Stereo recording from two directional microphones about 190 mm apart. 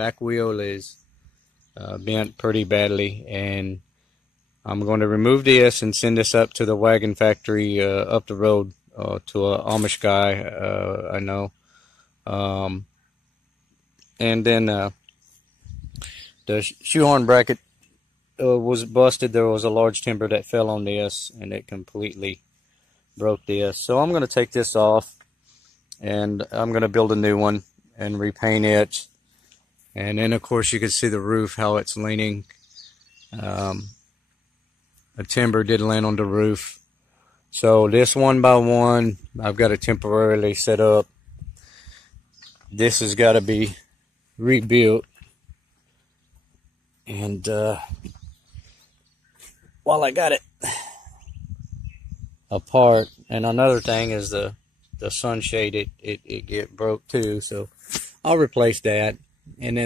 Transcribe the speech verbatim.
Back wheel is uh, bent pretty badly, and I'm going to remove this and send this up to the wagon factory uh, up the road uh, to an Amish guy uh, I know. Um, and then uh, the shoehorn bracket uh, was busted. There was a large timber that fell on this, and it completely broke this. So I'm going to take this off, and I'm going to build a new one and repaint it. And then, of course, you can see the roof, how it's leaning. Um, a timber did land on the roof. So this one by one, I've got to temporarily set up. This has got to be rebuilt. And uh, while I got it apart, and another thing is the, the sunshade, it, it, it get broke too. So I'll replace that. And then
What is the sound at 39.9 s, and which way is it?
Speech, 5° right (ahead or behind).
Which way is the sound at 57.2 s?
20° right (ahead or behind).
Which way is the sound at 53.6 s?
10° right (ahead or behind).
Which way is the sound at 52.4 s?
35° right (ahead or behind).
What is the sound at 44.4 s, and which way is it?
Speech, 25° right (ahead or behind).